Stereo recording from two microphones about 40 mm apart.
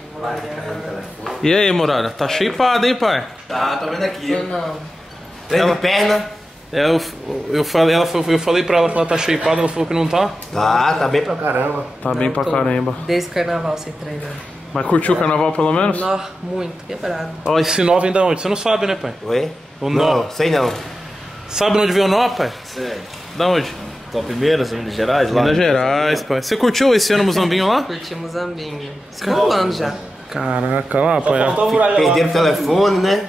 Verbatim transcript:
E aí, Muralha? Tá shapeado, hein, pai? Tá, tô vendo aqui. Eu não. Treino de perna. É, eu, eu, falei, ela, eu falei pra ela que ela tá shapeada, ela falou que não tá. Tá, tá bem pra caramba. Tá não, bem pra caramba. Desde o carnaval sem treinar. Mas curtiu o carnaval pelo menos? Não, muito, quebrado. Ó, esse nó vem da onde? Você não sabe, né, pai? Oi? O nó. Não, sei não. Sabe onde veio o nó, pai? Sei. Da onde? Top Minas, Minas Gerais, lá. Minas Gerais, pai. Você curtiu esse ano o Muzambinho lá? Curti Muzambinho. Segundo ano já. Caraca, lá, pai. Perderam o telefone, né?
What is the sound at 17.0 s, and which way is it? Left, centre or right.
Speech, centre.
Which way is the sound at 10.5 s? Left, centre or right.
Centre.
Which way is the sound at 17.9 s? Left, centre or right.
Right.